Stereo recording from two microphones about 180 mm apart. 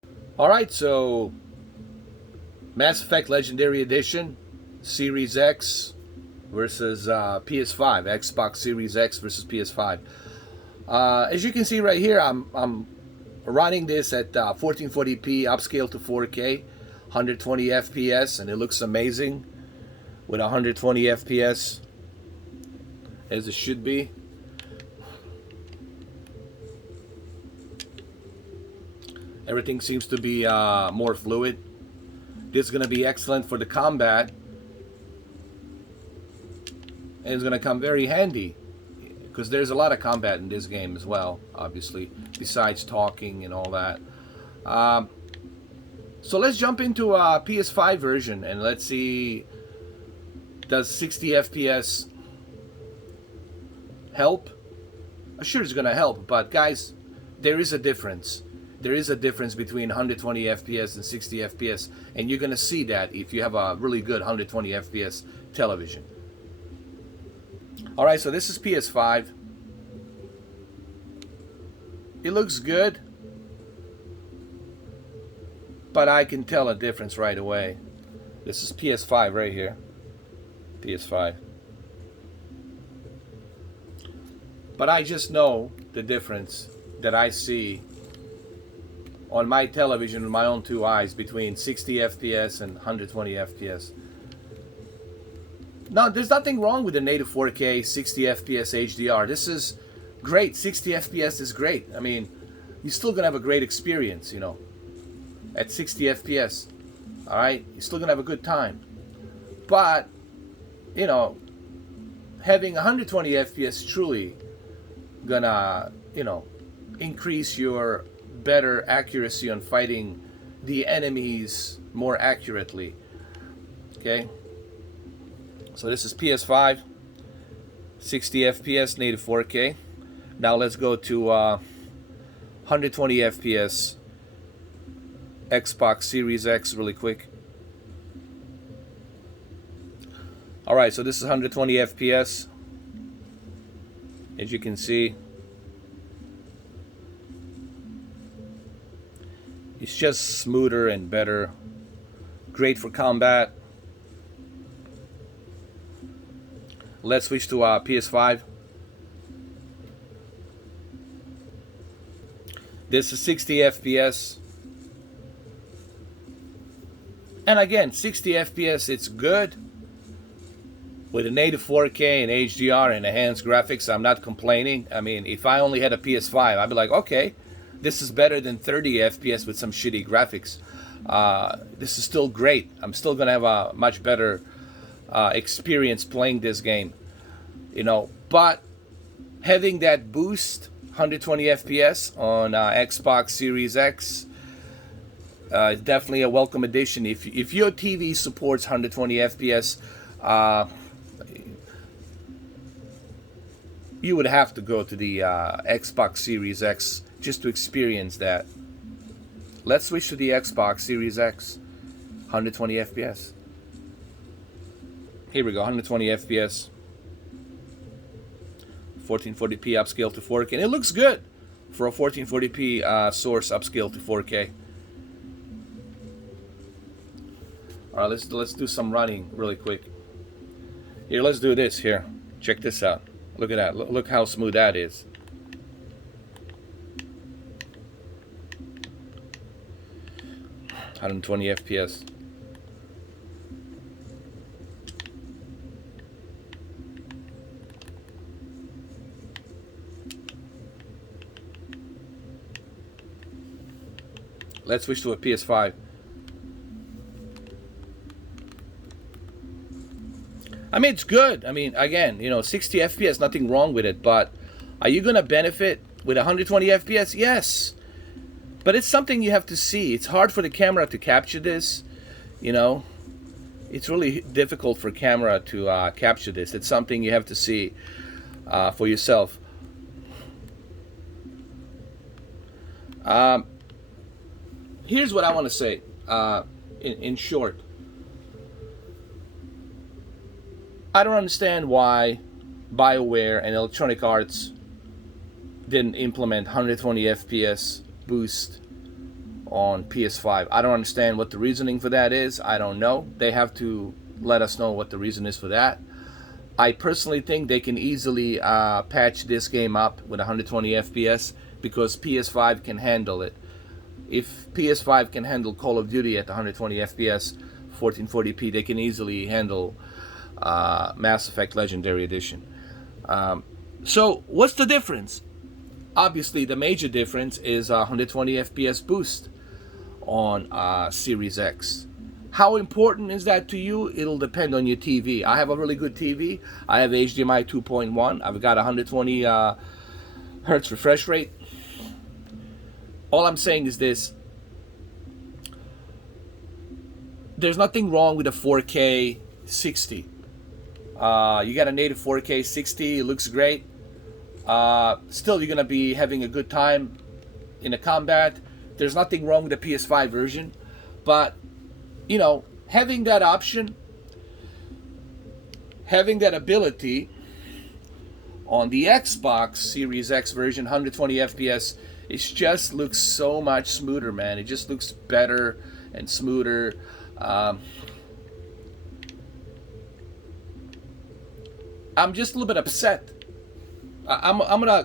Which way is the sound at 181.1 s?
20° right (ahead or behind).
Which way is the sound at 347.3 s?
30° right (ahead or behind).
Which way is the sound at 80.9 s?
25° right (ahead or behind).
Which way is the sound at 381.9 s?
25° right (ahead or behind).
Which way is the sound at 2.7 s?
25° right (ahead or behind).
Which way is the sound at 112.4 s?
25° right (ahead or behind).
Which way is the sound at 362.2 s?
25° right (ahead or behind).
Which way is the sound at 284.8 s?
30° right (ahead or behind).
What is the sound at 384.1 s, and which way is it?
A man's voice, 30° right (ahead or behind).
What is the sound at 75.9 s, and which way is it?
A man's voice, 20° right (ahead or behind).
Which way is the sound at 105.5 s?
25° right (ahead or behind).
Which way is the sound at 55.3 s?
25° right (ahead or behind).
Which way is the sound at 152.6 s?
20° right (ahead or behind).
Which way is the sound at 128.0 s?
20° right (ahead or behind).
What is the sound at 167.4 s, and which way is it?
Speech, 25° right (ahead or behind).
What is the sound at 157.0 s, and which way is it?
Speech, 20° right (ahead or behind).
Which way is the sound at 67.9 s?
20° right (ahead or behind).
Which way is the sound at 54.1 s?
25° right (ahead or behind).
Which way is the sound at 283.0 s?
25° right (ahead or behind).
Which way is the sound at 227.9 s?
25° right (ahead or behind).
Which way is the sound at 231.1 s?
25° right (ahead or behind).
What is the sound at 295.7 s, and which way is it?
Speech, 25° right (ahead or behind).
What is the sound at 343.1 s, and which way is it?
Speech, 25° right (ahead or behind).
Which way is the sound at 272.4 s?
25° right (ahead or behind).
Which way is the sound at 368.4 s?
50° right (ahead or behind).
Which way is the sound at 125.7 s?
20° right (ahead or behind).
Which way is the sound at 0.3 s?
25° right (ahead or behind).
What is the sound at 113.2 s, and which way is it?
Speech, 25° right (ahead or behind).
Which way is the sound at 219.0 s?
25° right (ahead or behind).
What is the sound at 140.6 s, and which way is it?
Speech, 20° right (ahead or behind).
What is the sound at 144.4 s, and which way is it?
Speech, 20° right (ahead or behind).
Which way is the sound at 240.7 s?
25° right (ahead or behind).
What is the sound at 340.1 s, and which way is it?
Music, 25° right (ahead or behind).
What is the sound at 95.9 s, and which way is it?
Speech, 25° right (ahead or behind).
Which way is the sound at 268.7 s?
25° right (ahead or behind).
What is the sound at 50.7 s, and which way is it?
A man's voice, 25° right (ahead or behind).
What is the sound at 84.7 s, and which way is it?
A man's voice, 25° right (ahead or behind).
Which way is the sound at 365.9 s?
40° right (ahead or behind).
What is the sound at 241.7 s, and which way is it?
Speech, 30° right (ahead or behind).